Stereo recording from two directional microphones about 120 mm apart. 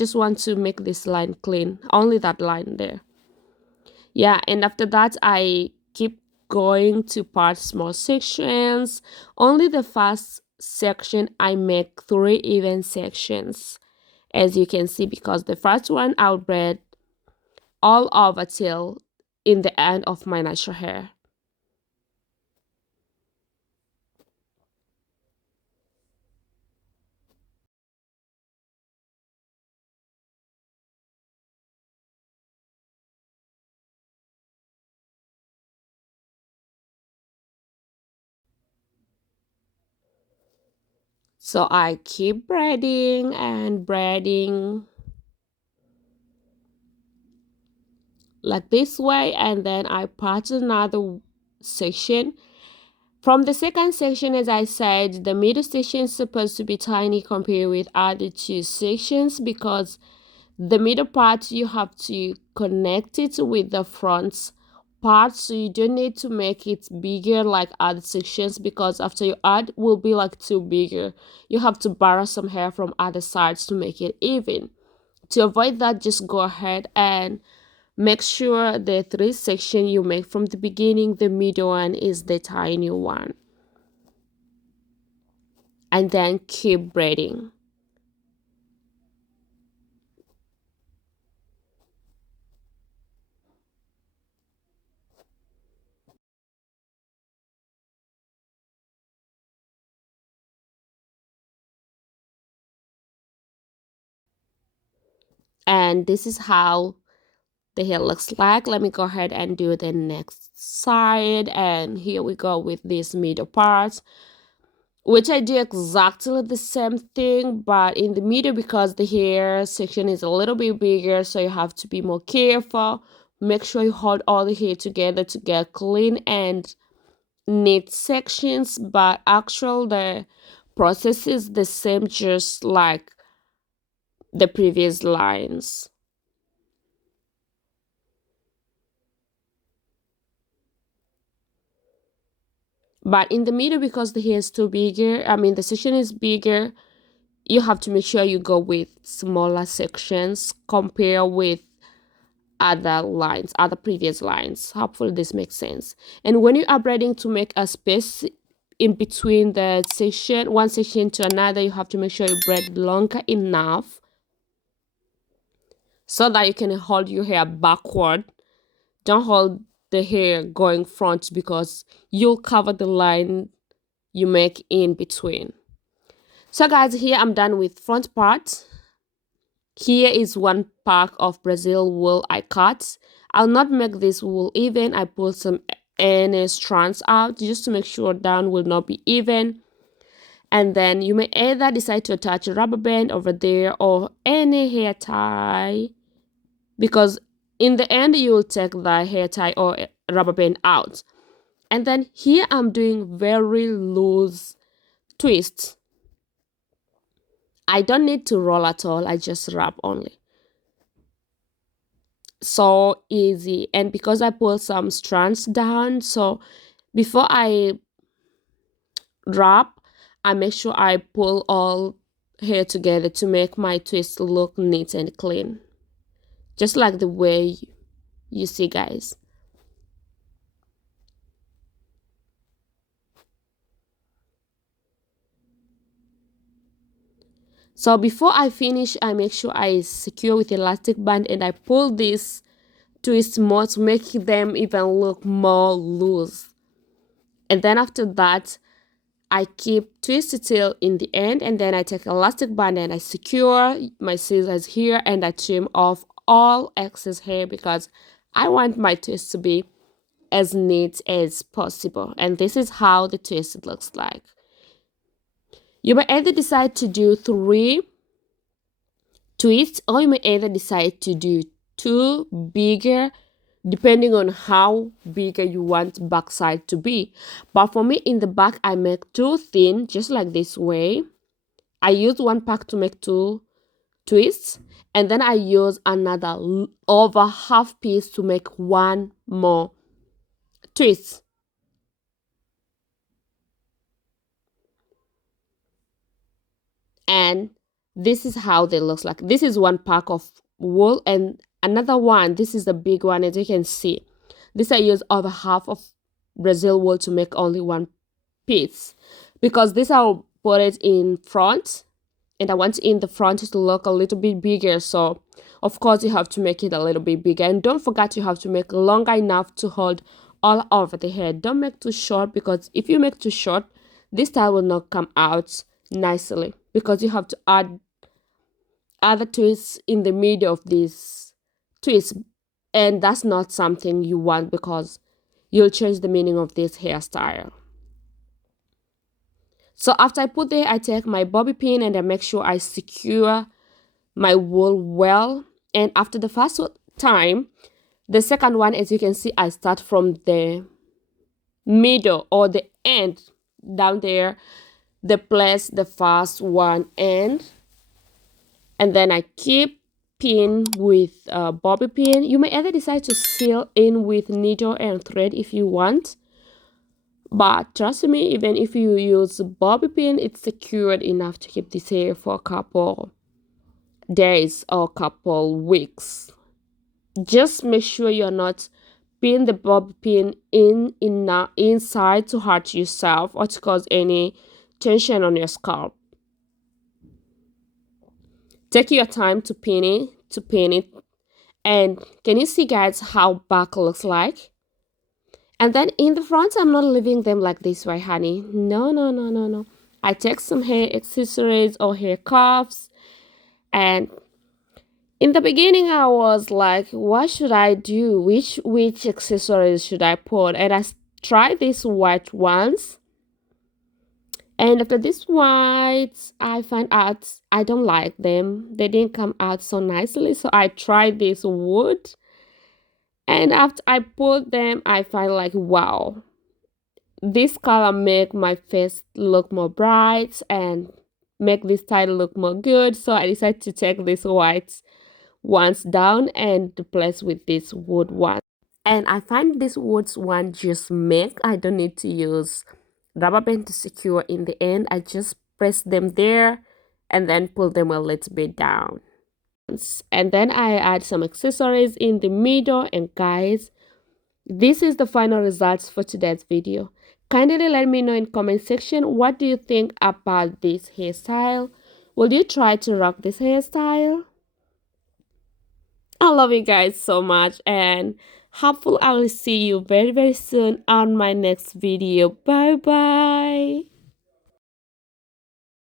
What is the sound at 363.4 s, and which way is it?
A woman's voice, 25° left (ahead or behind).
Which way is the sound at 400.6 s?
45° left (ahead or behind).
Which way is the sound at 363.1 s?
Centre (ahead or behind).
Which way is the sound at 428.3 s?
40° left (ahead or behind).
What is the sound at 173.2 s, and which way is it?
Speech, 25° left (ahead or behind).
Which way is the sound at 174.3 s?
35° left (ahead or behind).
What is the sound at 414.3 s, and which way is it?
A woman's voice, 45° left (ahead or behind).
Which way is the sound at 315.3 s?
20° left (ahead or behind).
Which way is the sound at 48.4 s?
35° left (ahead or behind).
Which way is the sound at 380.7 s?
20° left (ahead or behind).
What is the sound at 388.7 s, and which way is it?
Speech, 20° left (ahead or behind).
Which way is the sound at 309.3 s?
25° left (ahead or behind).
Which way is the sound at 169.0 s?
35° left (ahead or behind).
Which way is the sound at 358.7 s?
20° left (ahead or behind).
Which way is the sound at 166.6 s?
30° left (ahead or behind).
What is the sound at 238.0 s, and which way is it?
Speech, 25° left (ahead or behind).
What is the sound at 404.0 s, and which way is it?
Speech, 30° left (ahead or behind).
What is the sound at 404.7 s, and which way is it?
A woman's voice, 45° left (ahead or behind).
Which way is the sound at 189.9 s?
25° left (ahead or behind).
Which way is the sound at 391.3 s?
25° left (ahead or behind).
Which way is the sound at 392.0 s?
20° left (ahead or behind).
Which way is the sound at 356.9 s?
45° left (ahead or behind).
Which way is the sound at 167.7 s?
50° left (ahead or behind).